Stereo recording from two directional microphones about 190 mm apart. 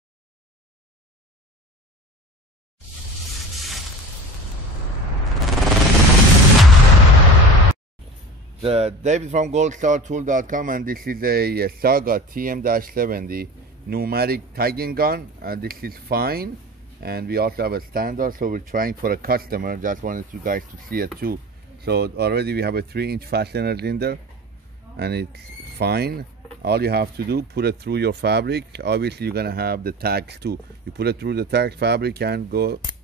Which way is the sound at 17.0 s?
55° right (ahead or behind).